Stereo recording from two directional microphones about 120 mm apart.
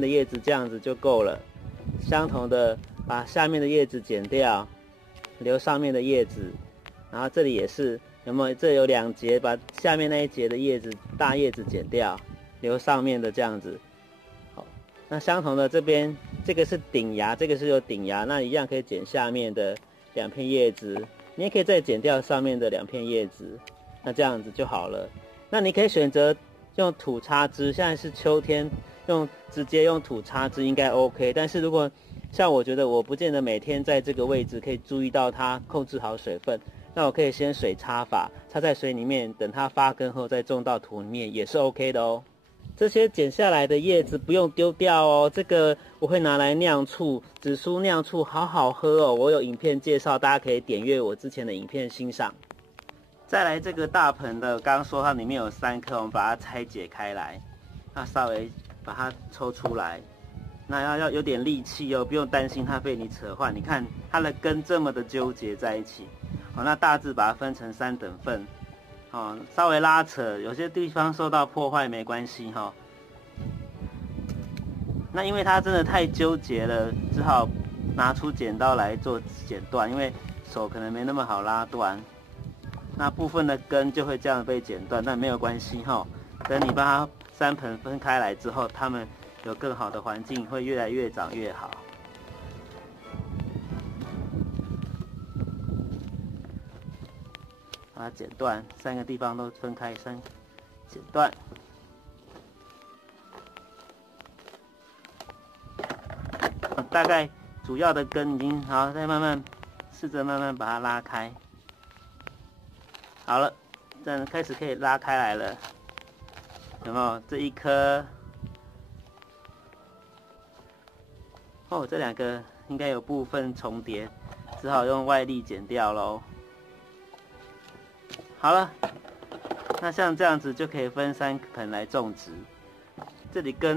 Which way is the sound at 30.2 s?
25° left (ahead or behind).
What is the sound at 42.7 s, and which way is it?
Speech, 45° left (ahead or behind).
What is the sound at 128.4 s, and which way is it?
Speech, 5° right (ahead or behind).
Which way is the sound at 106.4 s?
10° right (ahead or behind).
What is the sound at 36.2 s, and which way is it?
Speech, 30° left (ahead or behind).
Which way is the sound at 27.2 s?
30° left (ahead or behind).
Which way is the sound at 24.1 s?
35° left (ahead or behind).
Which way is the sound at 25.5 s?
15° left (ahead or behind).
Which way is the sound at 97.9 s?
25° right (ahead or behind).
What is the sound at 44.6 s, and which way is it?
Speech, 40° left (ahead or behind).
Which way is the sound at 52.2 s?
15° left (ahead or behind).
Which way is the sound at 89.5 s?
5° right (ahead or behind).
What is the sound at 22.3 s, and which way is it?
Speech, 35° left (ahead or behind).